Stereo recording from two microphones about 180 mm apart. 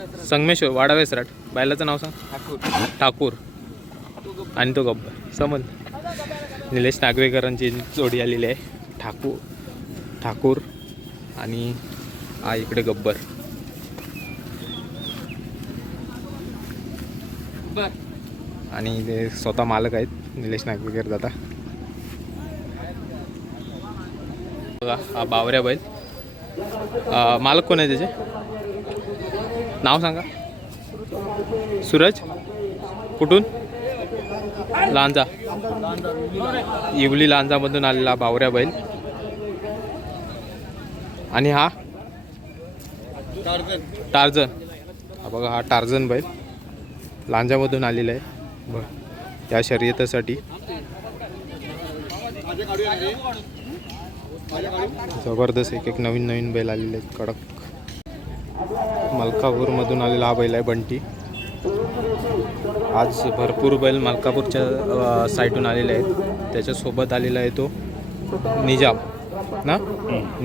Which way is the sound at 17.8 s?
70° left (ahead or behind).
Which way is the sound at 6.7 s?
5° left (ahead or behind).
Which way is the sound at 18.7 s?
Centre (ahead or behind).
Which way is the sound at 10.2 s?
Centre (ahead or behind).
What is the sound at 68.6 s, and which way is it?
A man's voice, centre (ahead or behind).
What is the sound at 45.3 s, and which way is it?
A man's voice, 10° right (ahead or behind).